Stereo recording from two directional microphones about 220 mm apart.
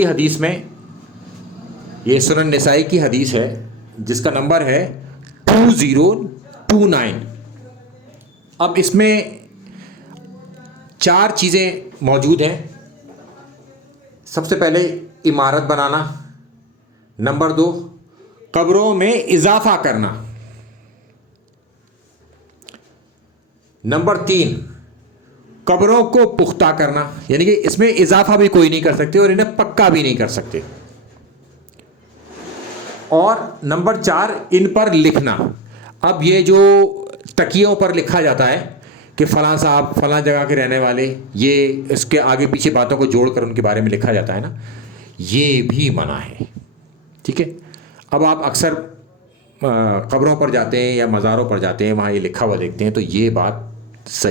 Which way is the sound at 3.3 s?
20° right (ahead or behind).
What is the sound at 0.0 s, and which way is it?
Speech, 5° right (ahead or behind).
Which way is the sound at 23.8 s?
15° right (ahead or behind).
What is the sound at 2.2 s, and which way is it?
A man's voice, 50° right (ahead or behind).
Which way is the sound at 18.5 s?
35° right (ahead or behind).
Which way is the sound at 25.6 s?
35° right (ahead or behind).